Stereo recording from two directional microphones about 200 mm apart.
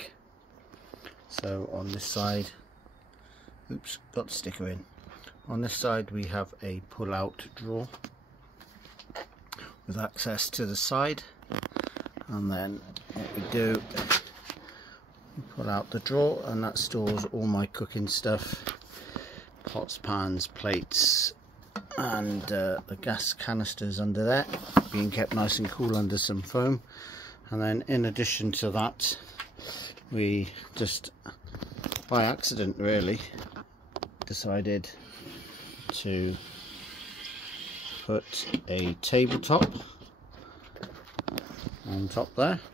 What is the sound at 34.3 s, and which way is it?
Speech, 50° left (ahead or behind).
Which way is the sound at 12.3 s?
20° left (ahead or behind).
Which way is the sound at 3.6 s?
5° left (ahead or behind).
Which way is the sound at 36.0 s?
35° left (ahead or behind).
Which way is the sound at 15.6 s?
15° left (ahead or behind).